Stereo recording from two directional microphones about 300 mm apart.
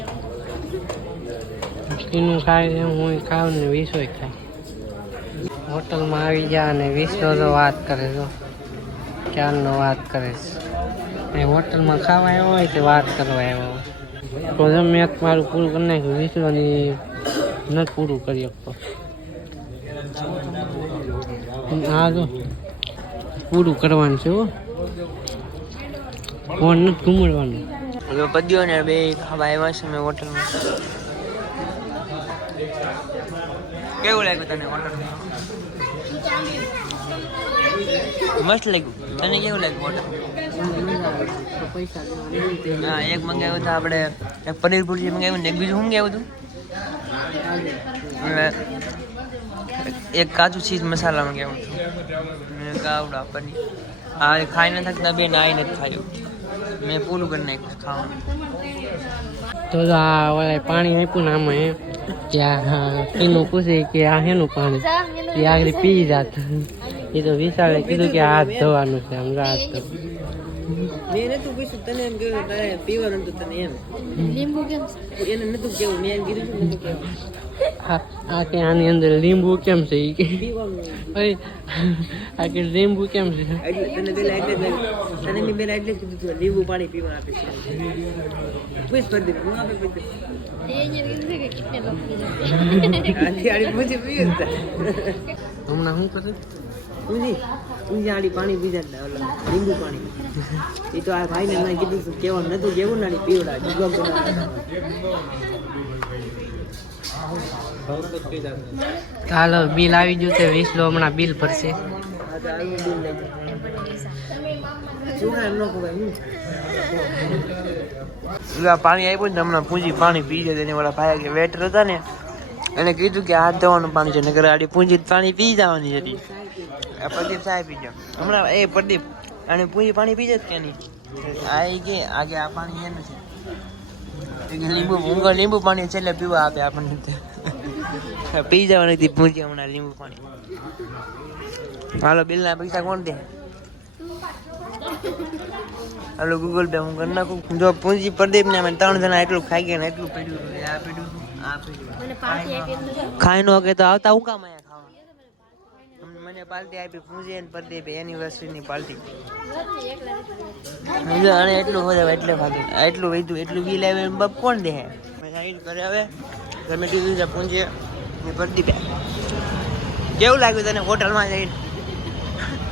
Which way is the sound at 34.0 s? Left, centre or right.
Centre.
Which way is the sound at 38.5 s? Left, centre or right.
Centre.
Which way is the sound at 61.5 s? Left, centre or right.
Centre.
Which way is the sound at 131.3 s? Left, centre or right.
Centre.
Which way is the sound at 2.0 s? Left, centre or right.
Centre.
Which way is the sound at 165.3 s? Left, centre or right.
Right.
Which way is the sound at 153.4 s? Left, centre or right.
Left.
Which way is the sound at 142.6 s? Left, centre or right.
Centre.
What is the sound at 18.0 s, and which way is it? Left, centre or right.
Speech, centre.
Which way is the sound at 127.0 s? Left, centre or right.
Centre.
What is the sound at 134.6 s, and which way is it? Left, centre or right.
Speech, centre.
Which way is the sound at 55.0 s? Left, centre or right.
Centre.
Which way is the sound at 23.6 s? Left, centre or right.
Centre.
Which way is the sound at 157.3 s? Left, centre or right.
Centre.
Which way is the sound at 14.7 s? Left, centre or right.
Centre.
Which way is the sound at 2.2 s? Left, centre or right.
Centre.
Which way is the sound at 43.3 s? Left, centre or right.
Centre.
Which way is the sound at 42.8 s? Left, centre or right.
Centre.